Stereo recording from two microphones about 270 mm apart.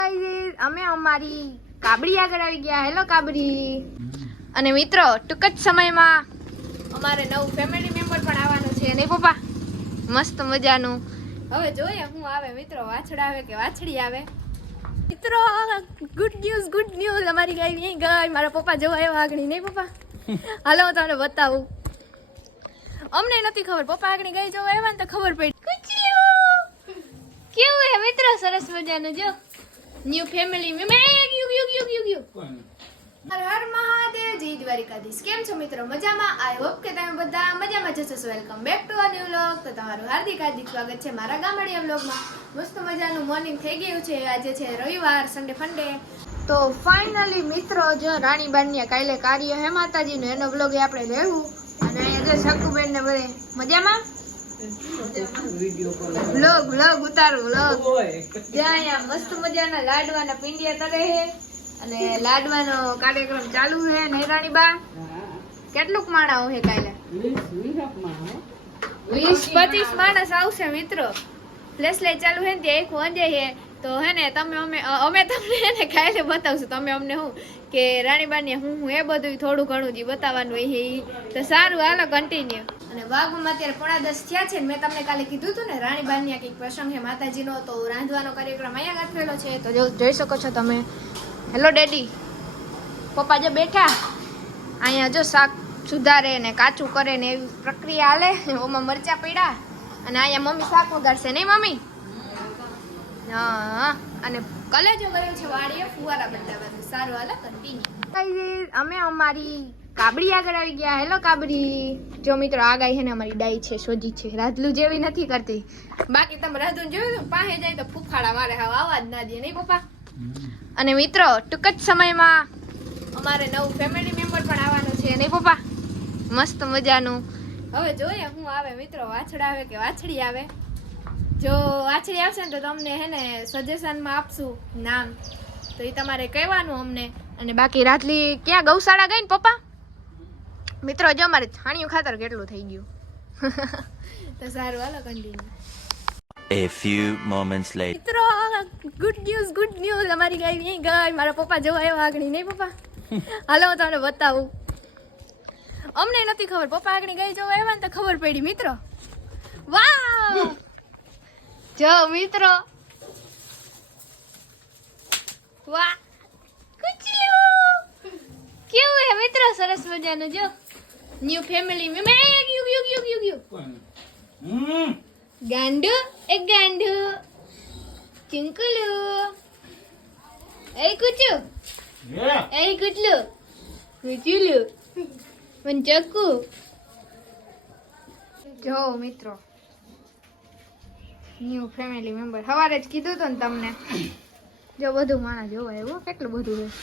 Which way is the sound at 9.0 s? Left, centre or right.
Centre.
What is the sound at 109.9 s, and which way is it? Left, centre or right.
A woman's voice, centre.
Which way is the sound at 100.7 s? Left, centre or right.
Centre.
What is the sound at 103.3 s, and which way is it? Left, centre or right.
Speech, centre.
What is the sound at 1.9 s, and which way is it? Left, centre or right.
A woman's voice, centre.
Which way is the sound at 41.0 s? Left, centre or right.
Centre.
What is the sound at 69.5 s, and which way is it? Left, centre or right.
A woman's voice, centre.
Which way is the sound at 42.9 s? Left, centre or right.
Centre.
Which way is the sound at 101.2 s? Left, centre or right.
Centre.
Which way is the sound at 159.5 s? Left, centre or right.
Centre.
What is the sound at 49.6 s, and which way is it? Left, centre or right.
A woman's voice, centre.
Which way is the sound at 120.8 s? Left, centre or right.
Centre.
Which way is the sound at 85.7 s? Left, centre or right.
Centre.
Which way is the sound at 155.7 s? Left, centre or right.
Centre.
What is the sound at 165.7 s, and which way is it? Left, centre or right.
A woman's voice, centre.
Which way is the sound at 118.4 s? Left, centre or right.
Centre.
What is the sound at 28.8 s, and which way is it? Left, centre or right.
Speech, centre.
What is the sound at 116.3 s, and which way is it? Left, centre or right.
A woman's voice, centre.